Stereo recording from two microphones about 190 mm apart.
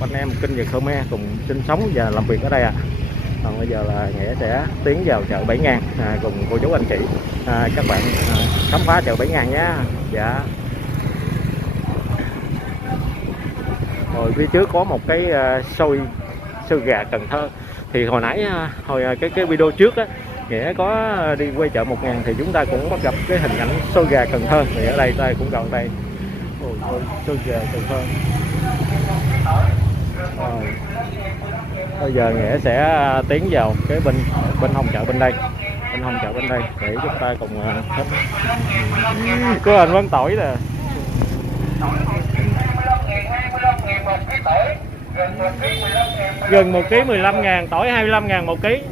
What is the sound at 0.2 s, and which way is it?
Speech, 10° left (ahead or behind).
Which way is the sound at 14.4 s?
15° left (ahead or behind).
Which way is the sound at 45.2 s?
45° right (ahead or behind).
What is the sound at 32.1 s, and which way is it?
Speech, 15° left (ahead or behind).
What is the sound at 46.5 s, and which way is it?
Speech, 10° left (ahead or behind).